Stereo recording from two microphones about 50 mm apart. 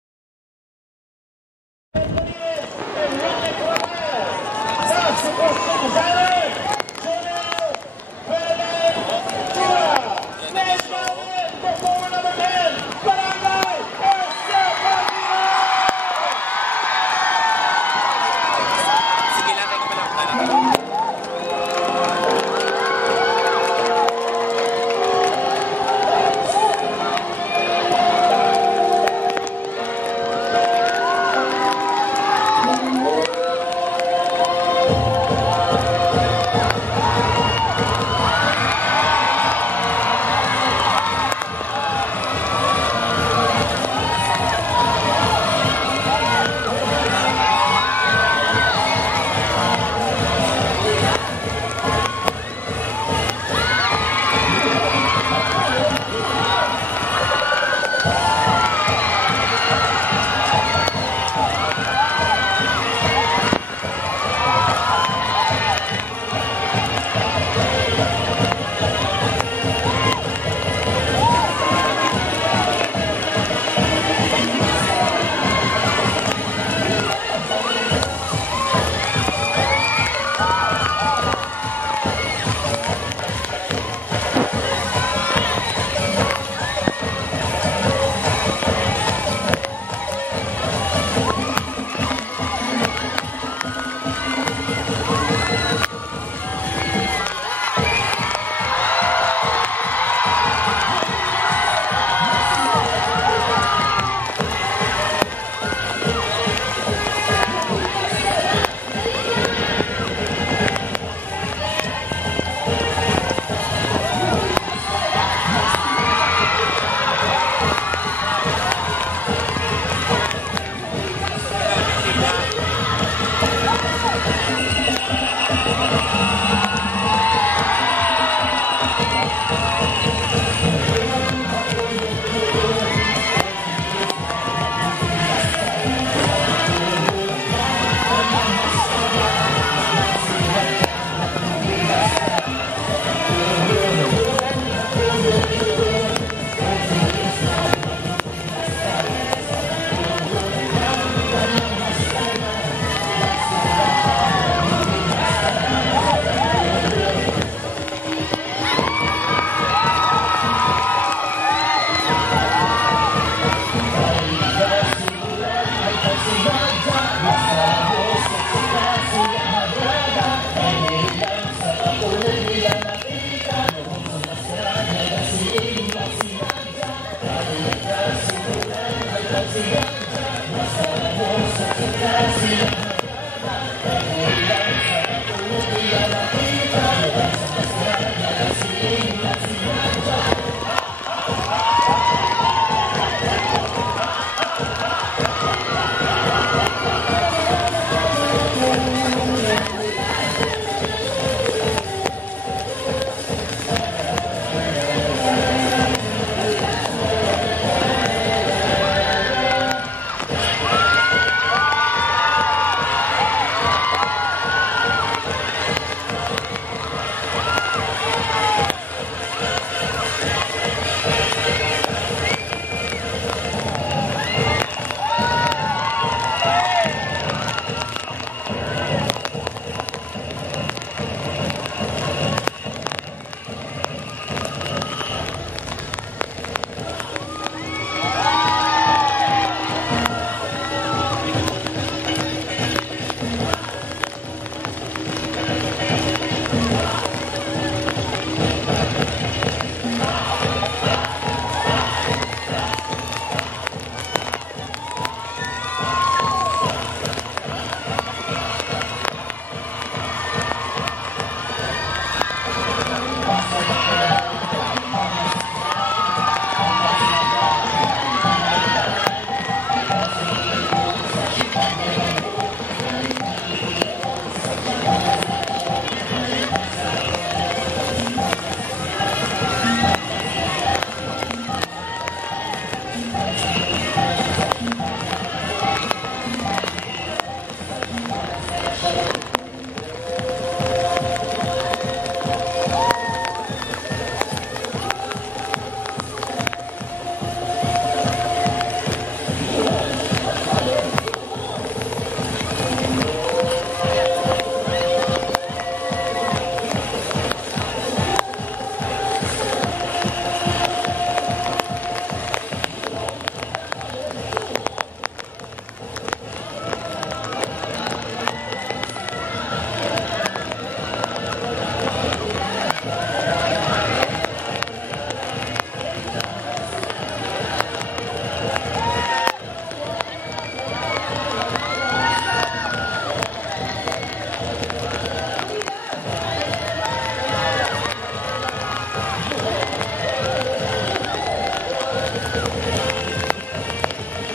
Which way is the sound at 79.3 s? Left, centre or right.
Left.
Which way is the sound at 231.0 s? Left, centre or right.
Left.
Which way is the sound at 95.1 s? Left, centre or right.
Left.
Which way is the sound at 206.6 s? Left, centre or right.
Left.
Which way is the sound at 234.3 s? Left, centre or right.
Left.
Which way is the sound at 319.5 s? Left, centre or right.
Left.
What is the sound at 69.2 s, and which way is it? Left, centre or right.
Music, left.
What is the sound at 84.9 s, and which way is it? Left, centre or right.
Music, left.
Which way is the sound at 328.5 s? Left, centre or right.
Left.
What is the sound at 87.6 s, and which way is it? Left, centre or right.
Music, left.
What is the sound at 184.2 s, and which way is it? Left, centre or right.
Music, left.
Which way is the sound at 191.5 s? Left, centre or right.
Left.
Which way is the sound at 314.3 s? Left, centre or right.
Left.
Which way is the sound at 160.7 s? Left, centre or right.
Left.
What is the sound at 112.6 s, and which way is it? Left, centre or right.
Music, left.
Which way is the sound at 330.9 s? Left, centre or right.
Left.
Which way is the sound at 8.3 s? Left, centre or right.
Left.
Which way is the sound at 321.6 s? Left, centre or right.
Left.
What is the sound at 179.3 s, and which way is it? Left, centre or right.
Music, left.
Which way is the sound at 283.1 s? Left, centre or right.
Left.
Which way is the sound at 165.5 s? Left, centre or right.
Left.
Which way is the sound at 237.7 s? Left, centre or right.
Left.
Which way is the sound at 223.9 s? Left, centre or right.
Left.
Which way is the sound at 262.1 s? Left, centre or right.
Left.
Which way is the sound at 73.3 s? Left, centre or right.
Left.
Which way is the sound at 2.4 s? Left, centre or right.
Left.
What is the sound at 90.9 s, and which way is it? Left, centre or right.
Music, left.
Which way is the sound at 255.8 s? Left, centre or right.
Left.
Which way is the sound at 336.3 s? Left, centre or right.
Left.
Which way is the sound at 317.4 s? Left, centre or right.
Left.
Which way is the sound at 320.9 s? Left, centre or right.
Left.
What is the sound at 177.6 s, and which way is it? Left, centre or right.
Music, left.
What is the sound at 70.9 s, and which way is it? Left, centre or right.
Run, left.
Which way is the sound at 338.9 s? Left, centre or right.
Left.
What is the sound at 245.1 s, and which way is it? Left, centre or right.
Music, left.